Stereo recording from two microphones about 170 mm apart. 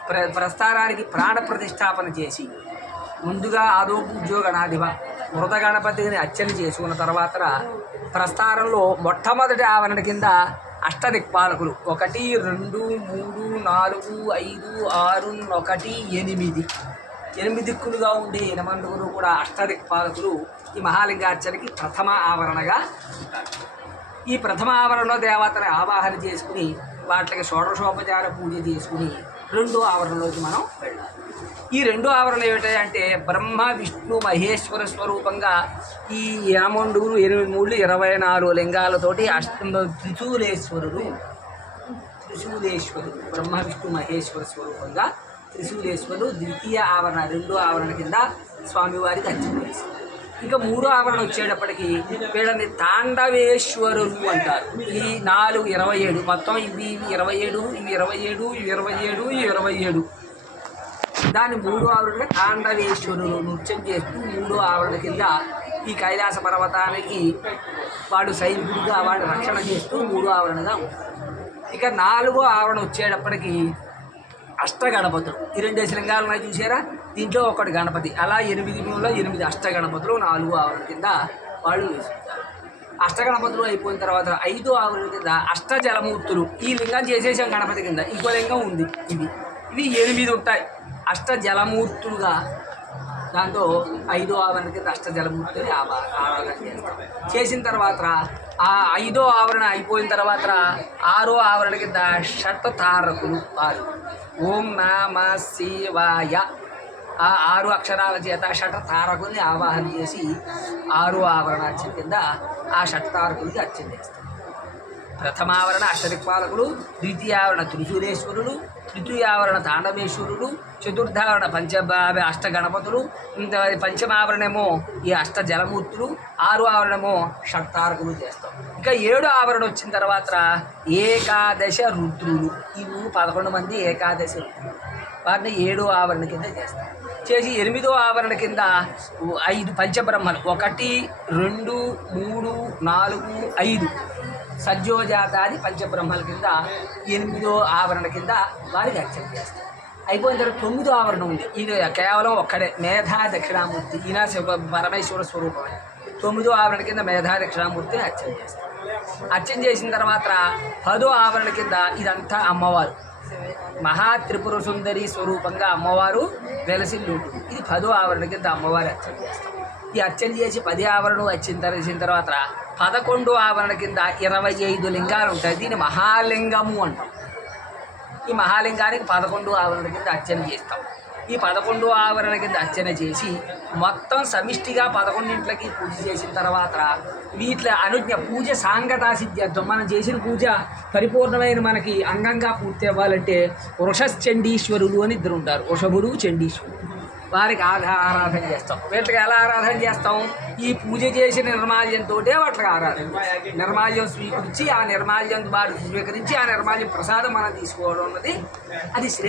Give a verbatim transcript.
ప్ర ప్రస్థానానికి ప్రాణ ప్రతిష్టాపన చేసి ముందుగా ఆదోపు ఉద్యోగనాధిప మృత గణపతిని అర్చన చేసుకున్న తర్వాత ప్రస్థానంలో మొట్టమొదటి ఆవరణ కింద అష్టదిక్పాలకులు ఒకటి రెండు మూడు నాలుగు ఐదు ఆరు ఒకటి ఎనిమిది ఎనిమిది దిక్కులుగా ఉండే ఎనమండుగురు కూడా అష్టదిక్పాలకులు ఈ మహాలింగార్చనకి ప్రథమ ఆవరణగా ఉంటారు. ఈ ప్రథమ ఆవరణలో దేవతని ఆవాహన చేసుకుని వాటికి షోడశోపచార పూజ చేసుకుని రెండో ఆవరణలోకి మనం వెళ్ళాలి. ఈ రెండో ఆవరణ ఏమిటంటే బ్రహ్మ విష్ణు మహేశ్వర స్వరూపంగా ఈ యామండూరు ఎనిమిది మూడు ఇరవై నాలుగు లింగాలతోటి అష్ట త్రిశూలేశ్వరుడు త్రిశూలేశ్వరుడు బ్రహ్మ విష్ణు మహేశ్వర స్వరూపంగా త్రిశూలేశ్వరుడు ద్వితీయ ఆవరణ రెండో ఆవరణ కింద స్వామివారికి అర్చన చేస్తారు. ఇంకా మూడో ఆవరణ వచ్చేటప్పటికి వీళ్ళని తాండవేశ్వరులు అంటారు. ఈ నాలుగు ఇరవై ఏడు మొత్తం ఇవి ఇరవై ఏడు ఇవి ఇరవై ఏడు ఇరవై ఏడు ఇరవై ఏడు దాని మూడో ఆవరణగా తాండవేశ్వరులు నృత్యం చేస్తూ మూడో ఆవరణ కింద ఈ కైలాస పర్వతానికి వాడు సైనికుడిగా వాడు రక్షణ చేస్తూ మూడో ఆవరణగా ఉంటారు. ఇక నాలుగో ఆవరణ వచ్చేటప్పటికి అష్టగణపతులు ఈ రెండు లింగాలు ఉన్నాయి చూసారా, దీంట్లో ఒకటి గణపతి, అలా ఎనిమిది మూడులో ఎనిమిది అష్టగణపతులు నాలుగో ఆవరణ కింద వాళ్ళు వేసుకుంటారు. అష్టగణపతులు అయిపోయిన తర్వాత ఐదో ఆవరణ కింద అష్టజలమూర్తులు ఈ లింగం చేసేసాం గణపతి కింద, ఇంకో లింగం ఉంది, ఇవి ఇవి ఎనిమిది ఉంటాయి అష్టజలమూర్తులుగా. దాంతో ఐదో ఆవరణ కింద అష్టజలమూర్తిని ఆవా ఆరాధన చేస్తాం. చేసిన తర్వాత ఆ ఐదో ఆవరణ అయిపోయిన తర్వాత ఆరో ఆవరణ కింద షట్తారకులు వారు ఓం నమ శివాయ ఆ ఆరు అక్షరాల చేత షట్తారకుల్ని ఆవాహన చేసి ఆరో ఆవరణ అర్చన కింద ఆ షట్తారకులకి అర్చన చేస్తాం. ప్రథమావరణ అష్టదిక్పాలకులు, ద్వితీయావరణ త్రిశూలేశ్వరుడు, తృతీయావరణ తాండవేశ్వరుడు, చతుర్థావరణ పంచ అష్టగణపతులు, పంచమావరణమో ఈ అష్ట జలమూర్తులు, ఆరు ఆవరణమో షట్తారకులు చేస్తాం. ఇక ఏడు ఆవరణ వచ్చిన తర్వాత ఏకాదశ రుద్రులు, ఈ పదకొండు మంది ఏకాదశ రుద్రులు, వారిని ఏడో ఆవరణ కింద చేస్తాం. చేసి ఎనిమిదో ఆవరణ కింద ఐదు పంచబ్రహ్మలు ఒకటి రెండు మూడు నాలుగు ఐదు సజ్జోజాతాది పంచబ్రహ్మల కింద ఎనిమిదో ఆవరణ కింద వారికి అర్చన చేస్తారు. అయిపోయిన తర్వాత తొమ్మిదో ఆవరణ ఉంది, ఇది కేవలం ఒక్కడే మేధా దక్షిణామూర్తి, ఈయన శివ పరమేశ్వర స్వరూపమే. తొమ్మిదో ఆవరణ కింద మేధా దక్షిణామూర్తిని అర్చన చేస్తారు. అర్చన చేసిన తర్వాత పదో ఆవరణ కింద ఇదంతా అమ్మవారు మహా త్రిపుర సుందరి స్వరూపంగా అమ్మవారు వెలసిల్లు ఉంటుంది. ఇది పదో ఆవరణ కింద అమ్మవారి అర్చన చేస్తాం. ఈ అర్చన చేసి పది ఆవరణ వచ్చిన తెలిసిన తర్వాత పదకొండు ఆవరణ కింద ఇరవై ఐదు లింగాలు ఉంటాయి. దీన్ని మహాలింగము అంటాం. ఈ మహాలింగానికి పదకొండు ఆవరణ కింద అర్చన చేస్తాం. ఈ పదకొండు ఆవరణ కింద అర్చన చేసి మొత్తం సమిష్టిగా పదకొండింట్లకి పూజ చేసిన తర్వాత వీటిలో అనుజ్ఞ పూజ సాంగతా సిద్ధ్యర్థం మనం చేసిన పూజ పరిపూర్ణమైన మనకి అంగంగా పూర్తి అవ్వాలంటే వృషశ్చండీశ్వరులు అని ఇద్దరు ఉంటారు, వృషభుడు చండీశ్వరుడు, వారికి ఆరాధన చేస్తాం. వీటికి ఎలా ఆరాధన చేస్తాం? ఈ పూజ చేసిన నిర్మాల్యంతో వాటికి ఆరాధన చేస్తాం. నిర్మాల్యం స్వీకరించి ఆ నిర్మాల్యం వారు స్వీకరించి ఆ నిర్మాల్యం ప్రసాదం మనం తీసుకోవడం అన్నది అది శ్రే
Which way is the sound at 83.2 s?
10° left (ahead or behind).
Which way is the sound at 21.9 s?
15° left (ahead or behind).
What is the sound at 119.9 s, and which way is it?
A man's voice, 20° left (ahead or behind).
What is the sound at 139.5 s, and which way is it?
Speech, centre (ahead or behind).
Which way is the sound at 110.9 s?
10° left (ahead or behind).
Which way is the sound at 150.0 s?
20° left (ahead or behind).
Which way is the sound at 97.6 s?
5° left (ahead or behind).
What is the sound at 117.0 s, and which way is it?
A man's voice, 5° left (ahead or behind).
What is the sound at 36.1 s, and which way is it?
A man's voice, 15° left (ahead or behind).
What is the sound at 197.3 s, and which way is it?
A man's voice, 5° left (ahead or behind).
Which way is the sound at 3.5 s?
15° right (ahead or behind).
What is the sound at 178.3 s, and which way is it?
Speech, 10° left (ahead or behind).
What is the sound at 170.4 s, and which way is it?
Speech, 15° left (ahead or behind).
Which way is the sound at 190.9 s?
15° right (ahead or behind).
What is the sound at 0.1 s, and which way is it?
A man's voice, 10° right (ahead or behind).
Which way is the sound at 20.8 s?
5° left (ahead or behind).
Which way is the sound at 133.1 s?
10° left (ahead or behind).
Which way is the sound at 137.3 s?
10° left (ahead or behind).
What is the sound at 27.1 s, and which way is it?
A man's voice, 10° left (ahead or behind).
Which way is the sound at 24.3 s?
10° left (ahead or behind).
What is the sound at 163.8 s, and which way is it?
Speech, 10° left (ahead or behind).